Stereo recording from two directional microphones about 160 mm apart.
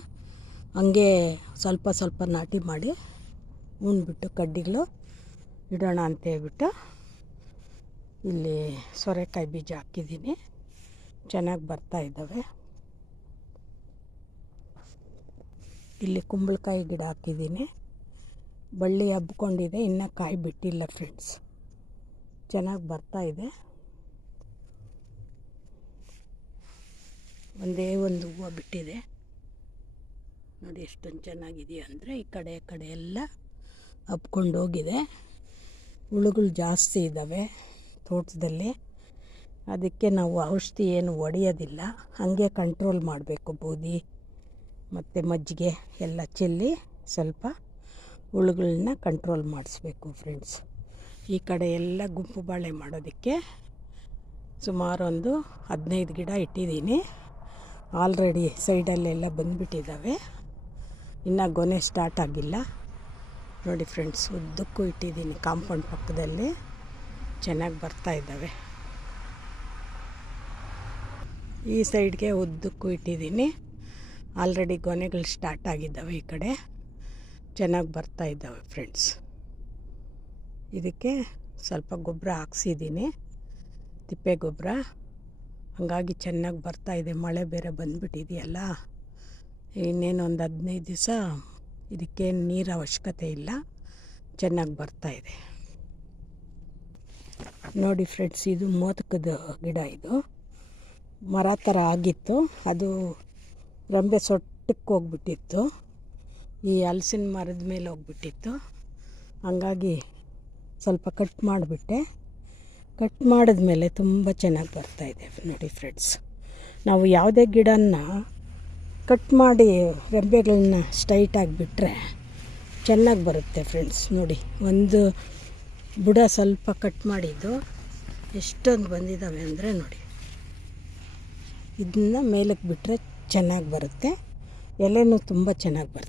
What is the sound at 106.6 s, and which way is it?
Speech, 15° left (ahead or behind).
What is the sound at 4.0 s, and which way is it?
A woman's voice, 20° left (ahead or behind).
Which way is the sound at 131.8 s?
30° left (ahead or behind).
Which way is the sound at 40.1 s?
15° left (ahead or behind).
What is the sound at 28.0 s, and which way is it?
A woman's voice, 20° left (ahead or behind).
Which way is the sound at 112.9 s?
35° left (ahead or behind).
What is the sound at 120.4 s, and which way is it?
Speech, 25° left (ahead or behind).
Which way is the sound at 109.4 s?
15° left (ahead or behind).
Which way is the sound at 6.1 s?
10° left (ahead or behind).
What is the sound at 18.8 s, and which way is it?
A woman's voice, 15° left (ahead or behind).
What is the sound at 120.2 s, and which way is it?
Speech, 35° left (ahead or behind).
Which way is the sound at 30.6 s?
10° right (ahead or behind).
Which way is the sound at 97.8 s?
35° left (ahead or behind).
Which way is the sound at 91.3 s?
15° left (ahead or behind).